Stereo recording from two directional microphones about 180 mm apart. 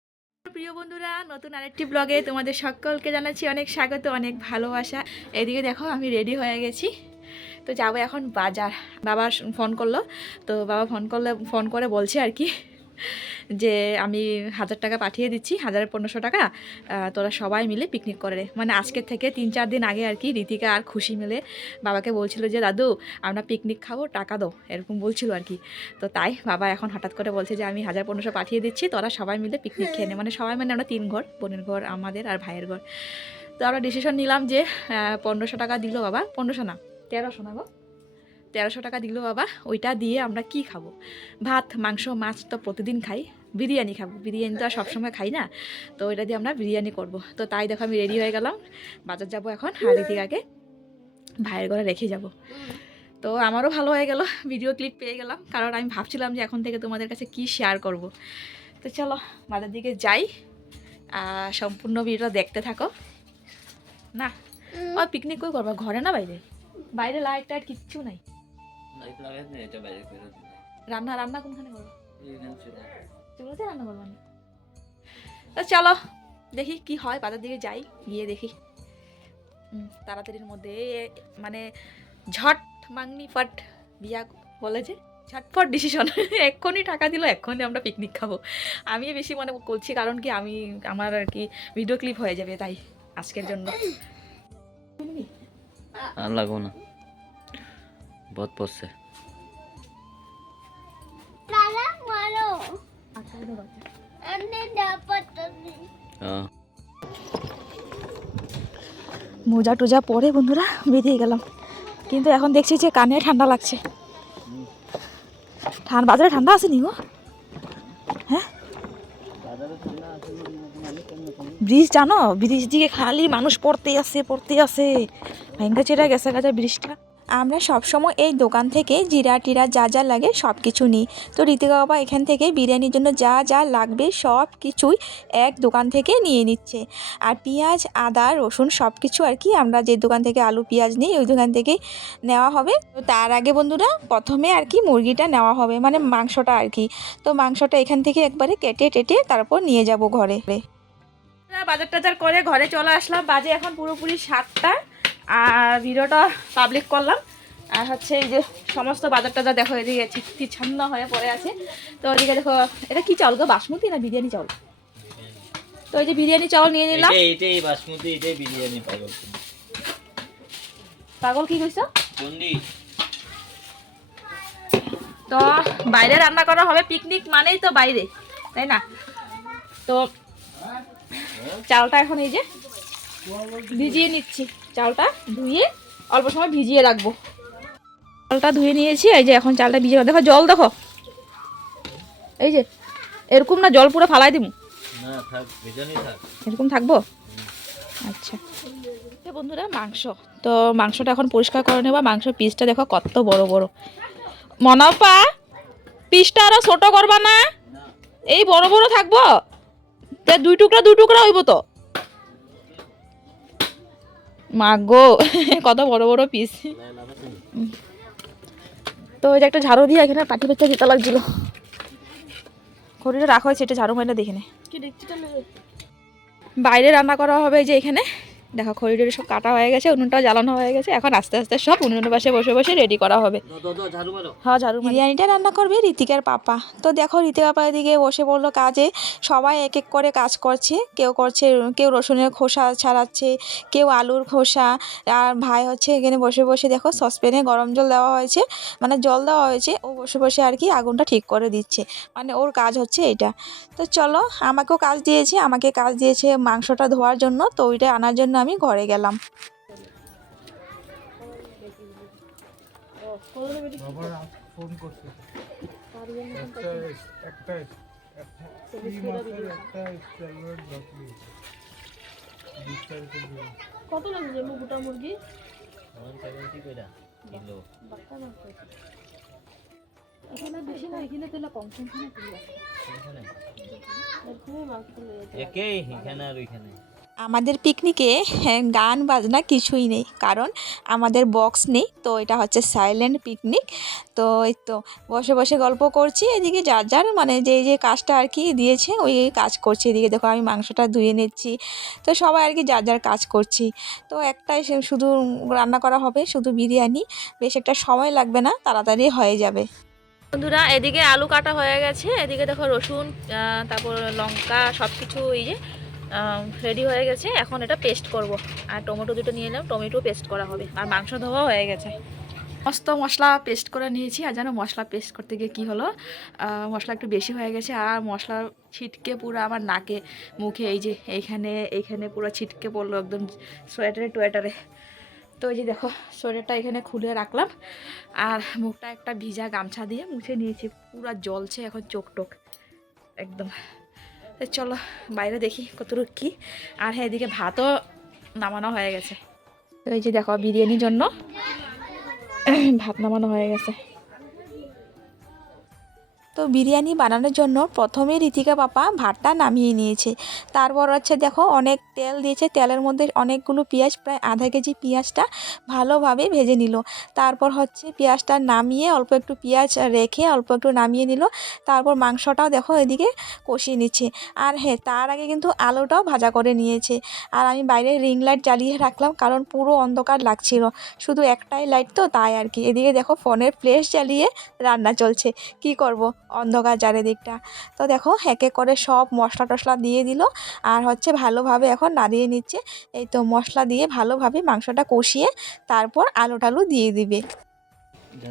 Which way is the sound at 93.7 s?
25° right (ahead or behind).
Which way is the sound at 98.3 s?
10° right (ahead or behind).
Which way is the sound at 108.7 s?
10° right (ahead or behind).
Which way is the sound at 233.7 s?
20° right (ahead or behind).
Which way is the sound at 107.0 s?
Centre (ahead or behind).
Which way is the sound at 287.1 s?
35° right (ahead or behind).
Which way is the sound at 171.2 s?
10° right (ahead or behind).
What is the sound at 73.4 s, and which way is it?
Speech, centre (ahead or behind).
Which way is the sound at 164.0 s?
15° left (ahead or behind).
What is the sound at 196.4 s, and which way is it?
Speech, 5° right (ahead or behind).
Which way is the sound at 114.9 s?
15° right (ahead or behind).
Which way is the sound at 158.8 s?
Centre (ahead or behind).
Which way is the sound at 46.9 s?
Centre (ahead or behind).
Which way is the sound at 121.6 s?
10° right (ahead or behind).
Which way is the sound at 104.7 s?
10° right (ahead or behind).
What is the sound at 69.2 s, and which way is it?
Speech, 35° right (ahead or behind).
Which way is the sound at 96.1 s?
10° right (ahead or behind).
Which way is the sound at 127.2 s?
35° right (ahead or behind).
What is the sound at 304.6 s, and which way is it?
Speech, 30° right (ahead or behind).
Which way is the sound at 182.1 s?
25° left (ahead or behind).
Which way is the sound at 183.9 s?
30° left (ahead or behind).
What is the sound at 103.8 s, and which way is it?
Music, 5° right (ahead or behind).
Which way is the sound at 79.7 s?
Centre (ahead or behind).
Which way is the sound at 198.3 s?
5° right (ahead or behind).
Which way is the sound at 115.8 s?
10° right (ahead or behind).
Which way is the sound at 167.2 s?
75° right (ahead or behind).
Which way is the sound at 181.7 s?
10° left (ahead or behind).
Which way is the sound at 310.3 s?
Centre (ahead or behind).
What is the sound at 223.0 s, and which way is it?
Speech, centre (ahead or behind).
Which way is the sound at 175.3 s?
25° right (ahead or behind).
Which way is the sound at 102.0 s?
10° right (ahead or behind).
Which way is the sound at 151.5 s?
10° right (ahead or behind).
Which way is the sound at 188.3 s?
5° right (ahead or behind).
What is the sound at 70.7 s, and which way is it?
Speech, centre (ahead or behind).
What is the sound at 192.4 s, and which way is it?
Speech, 20° right (ahead or behind).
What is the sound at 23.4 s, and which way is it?
Speech, 5° right (ahead or behind).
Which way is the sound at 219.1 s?
10° right (ahead or behind).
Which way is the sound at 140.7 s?
35° right (ahead or behind).